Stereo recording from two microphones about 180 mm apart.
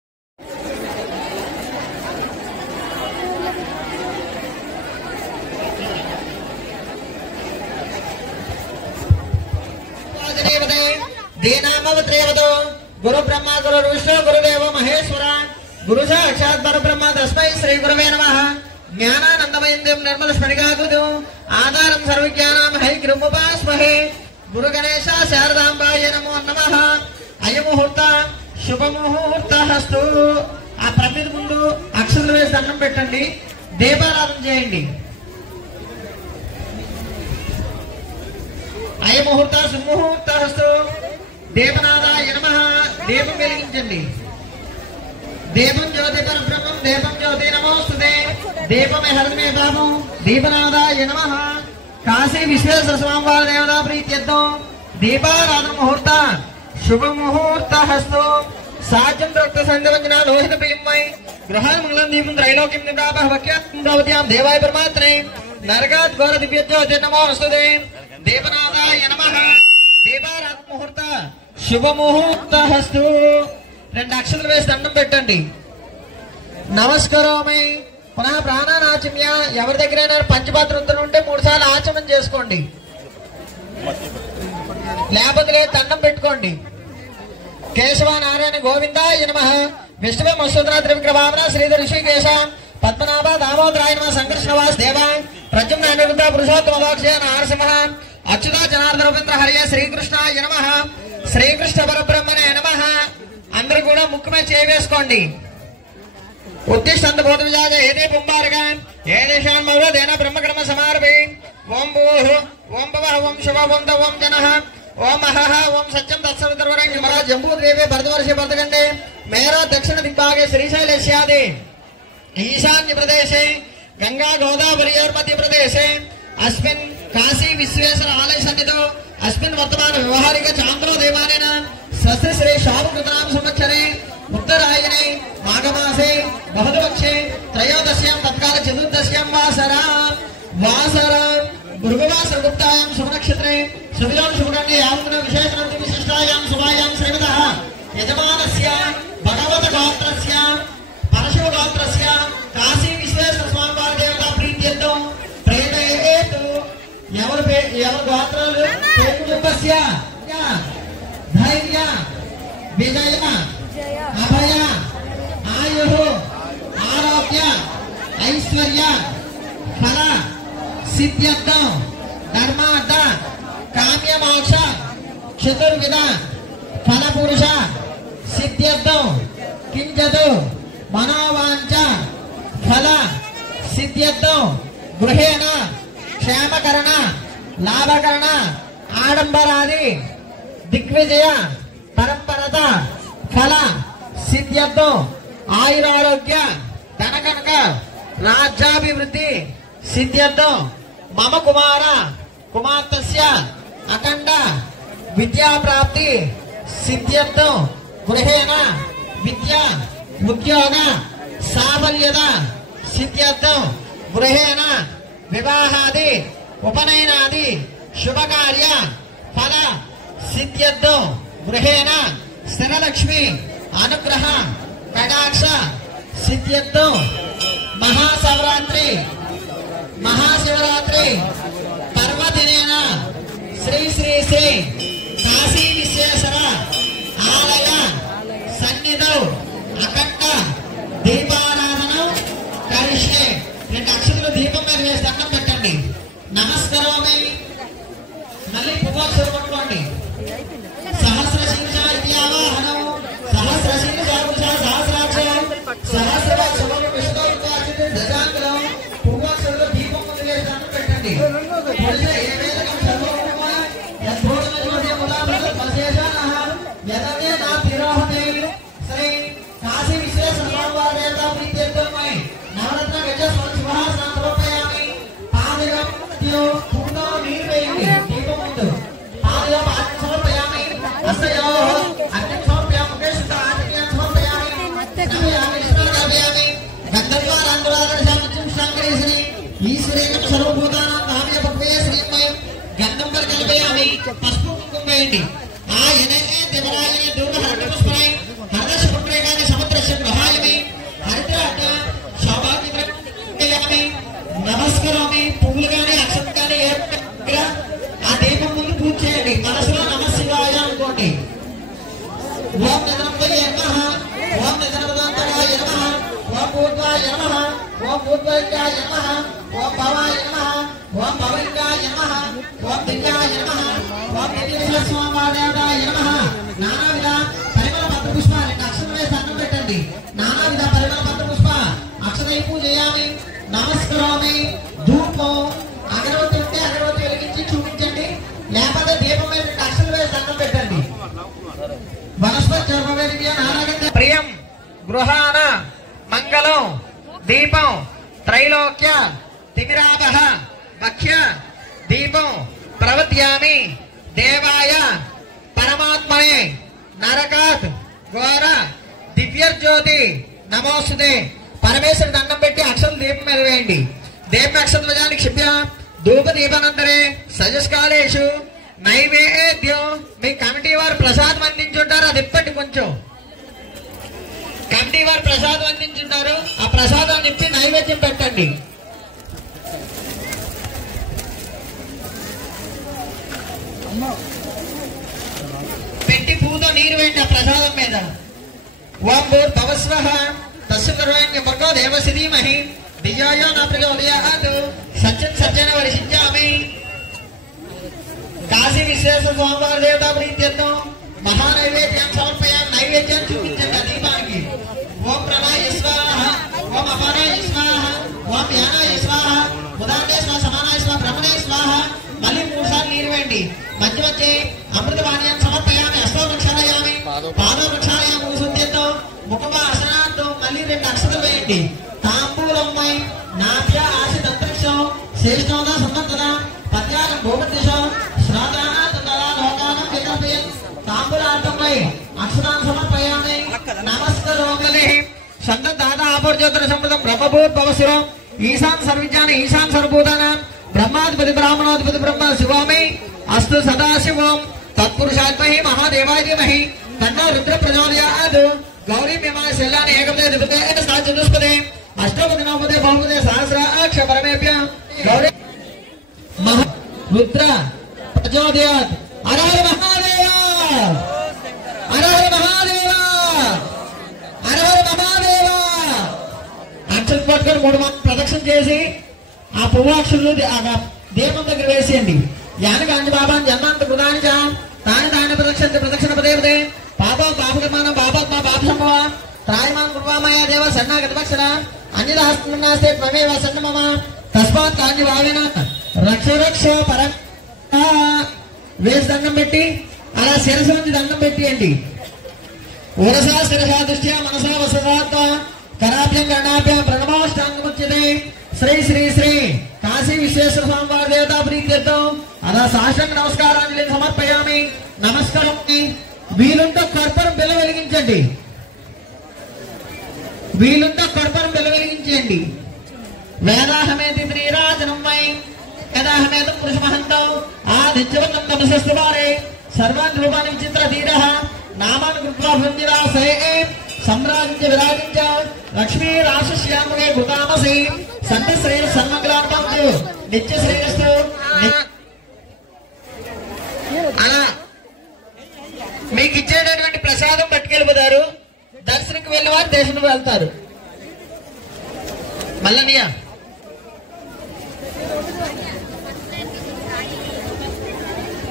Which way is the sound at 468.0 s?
50° right (ahead or behind).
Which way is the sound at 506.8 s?
65° right (ahead or behind).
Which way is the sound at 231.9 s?
30° right (ahead or behind).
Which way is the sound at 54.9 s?
10° left (ahead or behind).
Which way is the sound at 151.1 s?
45° right (ahead or behind).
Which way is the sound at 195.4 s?
30° right (ahead or behind).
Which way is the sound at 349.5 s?
40° right (ahead or behind).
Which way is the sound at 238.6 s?
45° right (ahead or behind).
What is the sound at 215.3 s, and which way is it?
A man's voice, 45° right (ahead or behind).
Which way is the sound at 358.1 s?
65° right (ahead or behind).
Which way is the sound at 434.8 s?
45° right (ahead or behind).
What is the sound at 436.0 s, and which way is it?
A man's voice, 45° right (ahead or behind).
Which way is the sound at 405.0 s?
45° right (ahead or behind).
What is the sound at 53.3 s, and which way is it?
Speech, centre (ahead or behind).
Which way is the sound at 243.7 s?
45° right (ahead or behind).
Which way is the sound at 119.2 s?
65° right (ahead or behind).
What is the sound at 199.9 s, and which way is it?
A man's voice, 45° right (ahead or behind).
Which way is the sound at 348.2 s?
10° right (ahead or behind).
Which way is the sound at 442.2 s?
55° right (ahead or behind).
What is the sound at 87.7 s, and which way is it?
A man's voice, 30° right (ahead or behind).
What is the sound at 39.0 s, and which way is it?
A man's voice, 60° right (ahead or behind).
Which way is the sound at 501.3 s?
60° right (ahead or behind).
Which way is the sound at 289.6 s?
15° right (ahead or behind).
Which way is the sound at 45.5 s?
65° right (ahead or behind).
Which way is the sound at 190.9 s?
35° right (ahead or behind).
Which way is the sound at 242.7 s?
45° right (ahead or behind).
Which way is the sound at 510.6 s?
65° right (ahead or behind).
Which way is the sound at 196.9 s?
55° right (ahead or behind).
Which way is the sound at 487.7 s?
65° right (ahead or behind).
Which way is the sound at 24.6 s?
55° right (ahead or behind).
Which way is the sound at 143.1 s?
50° right (ahead or behind).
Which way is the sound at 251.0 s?
40° right (ahead or behind).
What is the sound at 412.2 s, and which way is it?
Chatter, 40° right (ahead or behind).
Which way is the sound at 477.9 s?
35° right (ahead or behind).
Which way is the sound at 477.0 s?
45° right (ahead or behind).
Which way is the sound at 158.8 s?
70° right (ahead or behind).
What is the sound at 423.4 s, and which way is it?
Music, 35° right (ahead or behind).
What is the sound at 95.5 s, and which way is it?
A man's voice, 40° right (ahead or behind).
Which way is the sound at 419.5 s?
45° right (ahead or behind).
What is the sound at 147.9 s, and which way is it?
Chatter, 35° right (ahead or behind).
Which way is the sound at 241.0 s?
40° right (ahead or behind).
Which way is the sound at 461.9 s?
65° right (ahead or behind).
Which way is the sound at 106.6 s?
65° right (ahead or behind).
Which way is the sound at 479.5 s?
20° right (ahead or behind).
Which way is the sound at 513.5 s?
50° right (ahead or behind).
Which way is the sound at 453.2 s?
50° right (ahead or behind).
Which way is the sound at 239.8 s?
45° right (ahead or behind).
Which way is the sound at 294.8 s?
40° right (ahead or behind).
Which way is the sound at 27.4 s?
50° right (ahead or behind).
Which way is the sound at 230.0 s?
30° right (ahead or behind).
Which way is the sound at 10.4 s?
35° right (ahead or behind).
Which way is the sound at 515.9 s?
50° right (ahead or behind).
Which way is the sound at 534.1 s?
65° right (ahead or behind).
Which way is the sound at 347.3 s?
10° left (ahead or behind).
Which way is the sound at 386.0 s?
50° right (ahead or behind).